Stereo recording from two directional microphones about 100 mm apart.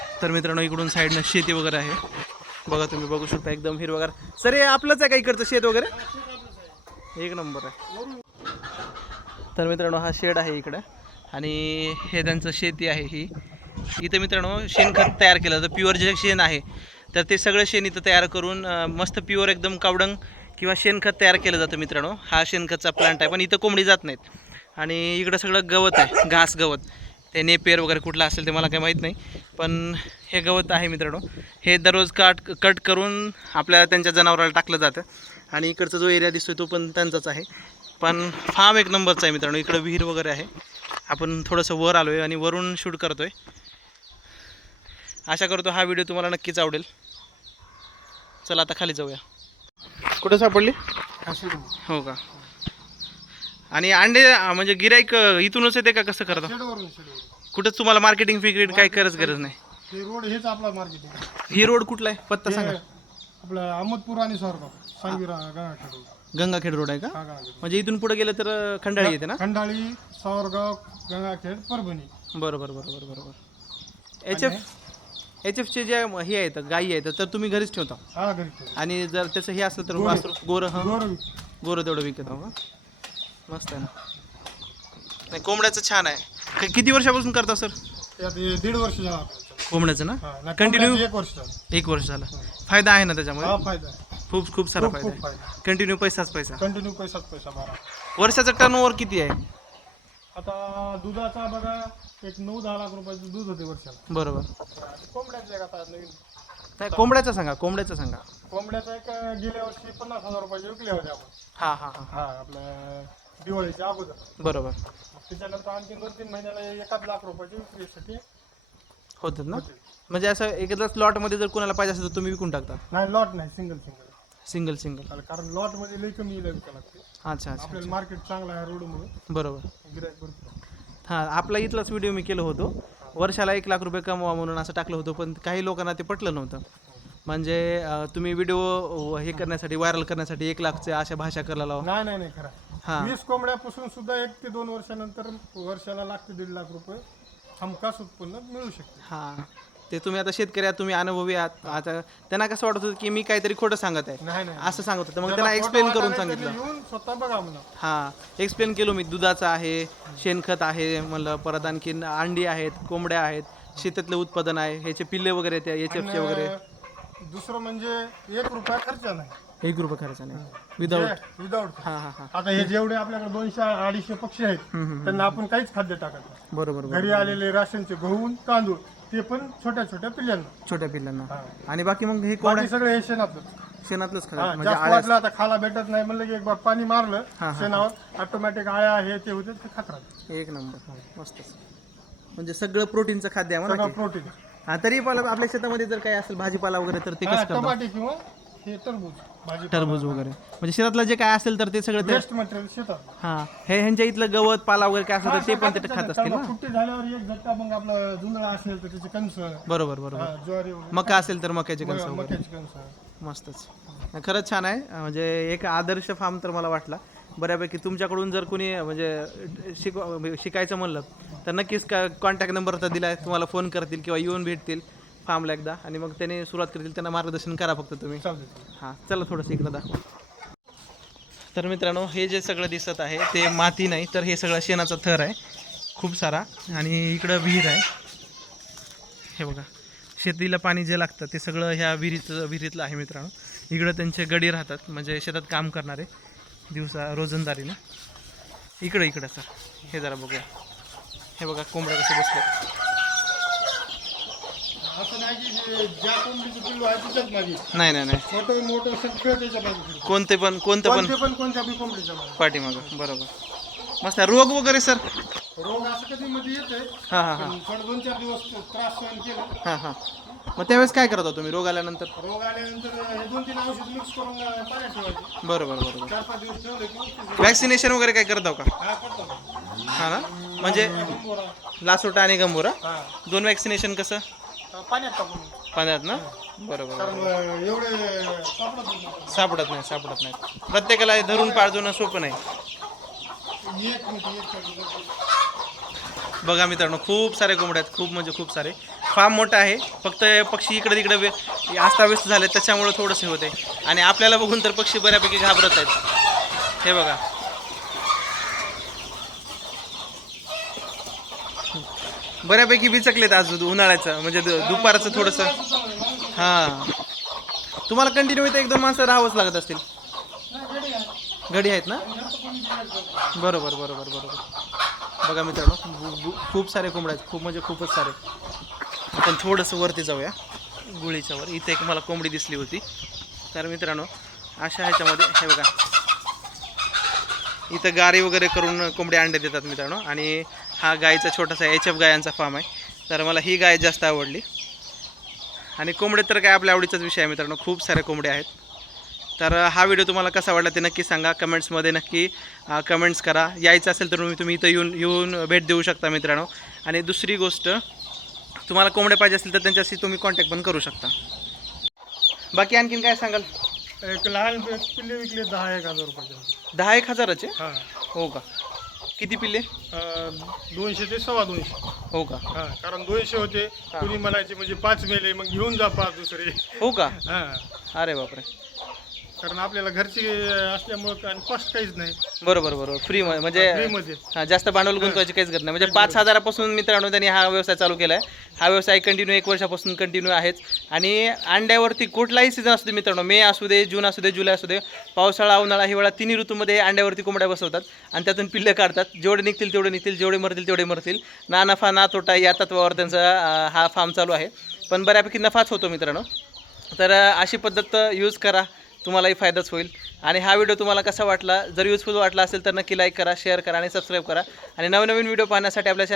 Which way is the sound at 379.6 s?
50° right (ahead or behind).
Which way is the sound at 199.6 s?
5° left (ahead or behind).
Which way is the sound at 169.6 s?
45° right (ahead or behind).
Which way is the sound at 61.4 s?
20° left (ahead or behind).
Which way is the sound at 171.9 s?
45° right (ahead or behind).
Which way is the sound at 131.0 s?
5° left (ahead or behind).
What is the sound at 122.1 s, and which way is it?
Speech, 15° right (ahead or behind).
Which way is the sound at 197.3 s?
5° right (ahead or behind).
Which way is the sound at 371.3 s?
55° right (ahead or behind).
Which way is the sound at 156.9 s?
20° right (ahead or behind).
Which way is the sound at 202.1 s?
20° right (ahead or behind).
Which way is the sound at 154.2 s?
20° right (ahead or behind).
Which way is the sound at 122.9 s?
25° right (ahead or behind).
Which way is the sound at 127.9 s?
20° right (ahead or behind).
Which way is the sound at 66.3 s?
5° left (ahead or behind).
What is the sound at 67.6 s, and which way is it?
A man's voice, 10° left (ahead or behind).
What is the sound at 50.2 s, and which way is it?
Speech, 40° right (ahead or behind).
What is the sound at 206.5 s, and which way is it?
A man's voice, 20° right (ahead or behind).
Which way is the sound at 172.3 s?
10° right (ahead or behind).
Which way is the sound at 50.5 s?
15° right (ahead or behind).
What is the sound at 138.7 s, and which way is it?
Speech, 10° left (ahead or behind).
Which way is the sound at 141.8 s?
20° right (ahead or behind).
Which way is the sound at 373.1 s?
50° right (ahead or behind).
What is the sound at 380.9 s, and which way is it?
Speech, 35° right (ahead or behind).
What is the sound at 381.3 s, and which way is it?
A man's voice, 50° right (ahead or behind).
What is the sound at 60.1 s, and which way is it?
Speech, 45° right (ahead or behind).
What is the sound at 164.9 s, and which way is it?
Speech, 15° left (ahead or behind).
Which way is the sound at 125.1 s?
30° right (ahead or behind).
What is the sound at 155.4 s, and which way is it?
Speech, 5° left (ahead or behind).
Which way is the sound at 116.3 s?
20° right (ahead or behind).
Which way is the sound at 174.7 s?
25° right (ahead or behind).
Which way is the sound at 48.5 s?
5° right (ahead or behind).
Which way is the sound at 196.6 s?
20° right (ahead or behind).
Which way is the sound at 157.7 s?
Centre (ahead or behind).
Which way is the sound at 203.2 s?
15° left (ahead or behind).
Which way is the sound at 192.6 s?
50° right (ahead or behind).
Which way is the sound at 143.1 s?
20° right (ahead or behind).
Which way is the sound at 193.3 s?
35° right (ahead or behind).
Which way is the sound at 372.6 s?
35° right (ahead or behind).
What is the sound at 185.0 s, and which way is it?
A man's voice, 20° right (ahead or behind).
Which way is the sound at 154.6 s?
5° left (ahead or behind).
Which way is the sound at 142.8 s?
5° right (ahead or behind).